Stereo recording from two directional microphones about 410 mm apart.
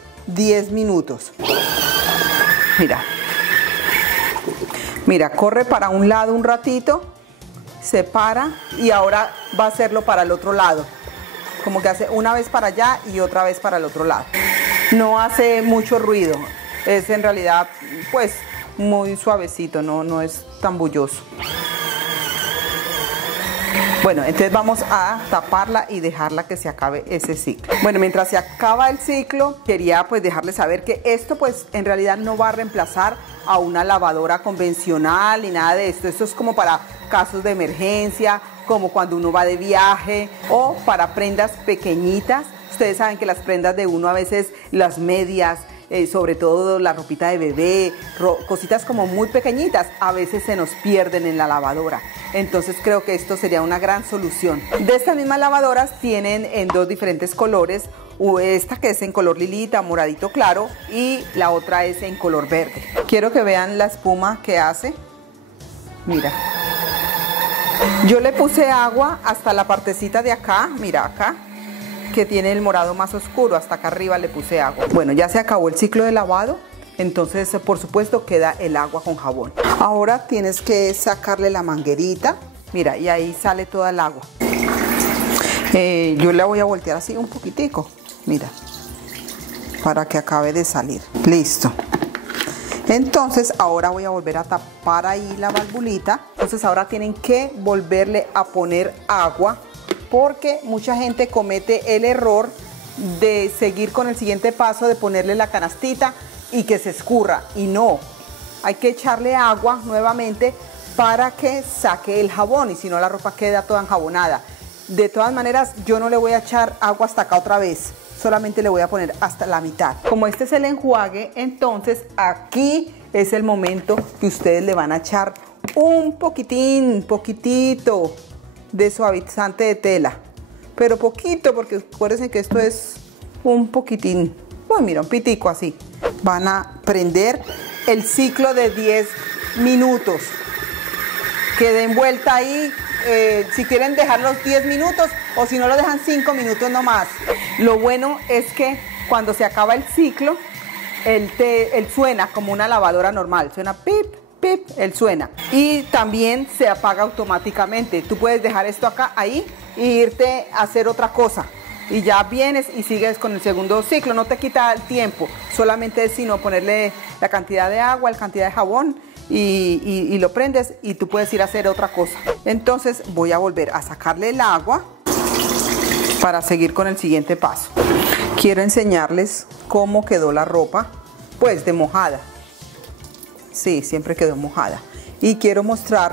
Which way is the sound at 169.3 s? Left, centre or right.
Right.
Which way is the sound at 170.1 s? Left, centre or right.
Centre.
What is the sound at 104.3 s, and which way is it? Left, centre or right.
Speech, centre.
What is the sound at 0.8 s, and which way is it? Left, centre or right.
Speech, centre.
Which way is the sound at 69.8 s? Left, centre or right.
Centre.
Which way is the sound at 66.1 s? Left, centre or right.
Centre.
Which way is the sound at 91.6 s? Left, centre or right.
Centre.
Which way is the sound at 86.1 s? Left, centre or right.
Centre.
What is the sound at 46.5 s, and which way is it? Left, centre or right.
A woman's voice, centre.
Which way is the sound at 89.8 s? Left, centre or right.
Centre.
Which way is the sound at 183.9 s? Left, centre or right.
Centre.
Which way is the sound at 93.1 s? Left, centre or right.
Centre.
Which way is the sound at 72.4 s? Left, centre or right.
Centre.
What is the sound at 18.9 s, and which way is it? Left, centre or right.
Music, centre.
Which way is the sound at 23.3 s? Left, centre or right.
Centre.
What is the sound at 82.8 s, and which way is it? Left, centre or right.
Music, centre.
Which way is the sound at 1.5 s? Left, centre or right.
Centre.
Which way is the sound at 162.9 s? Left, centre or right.
Centre.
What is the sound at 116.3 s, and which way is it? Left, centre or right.
A woman's voice, centre.